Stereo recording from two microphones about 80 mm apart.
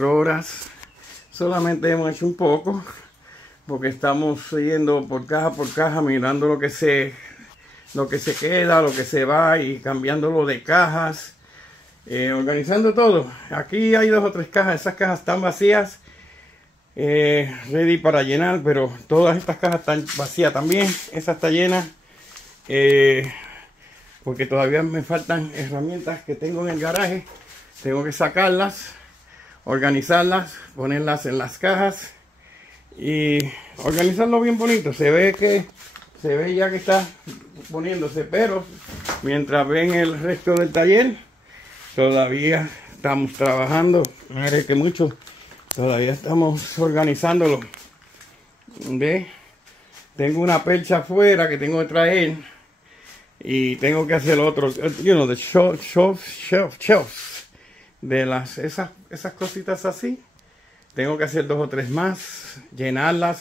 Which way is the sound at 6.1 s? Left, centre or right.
Centre.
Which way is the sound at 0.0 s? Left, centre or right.
Centre.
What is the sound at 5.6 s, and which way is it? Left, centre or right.
Speech, left.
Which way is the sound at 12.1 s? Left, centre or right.
Left.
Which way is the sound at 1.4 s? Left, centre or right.
Left.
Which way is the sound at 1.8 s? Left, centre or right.
Left.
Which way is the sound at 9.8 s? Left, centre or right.
Left.